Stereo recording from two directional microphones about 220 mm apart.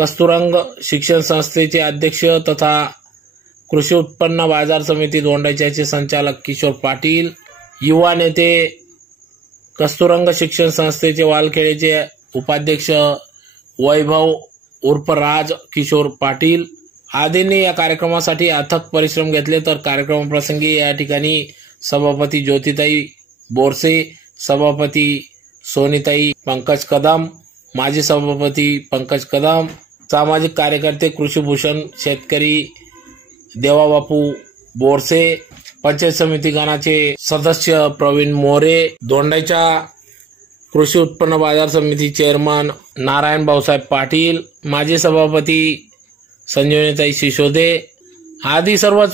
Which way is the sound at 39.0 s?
25° right (ahead or behind).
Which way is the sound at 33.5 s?
15° right (ahead or behind).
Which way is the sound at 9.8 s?
10° right (ahead or behind).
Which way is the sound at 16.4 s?
15° right (ahead or behind).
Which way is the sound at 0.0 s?
15° right (ahead or behind).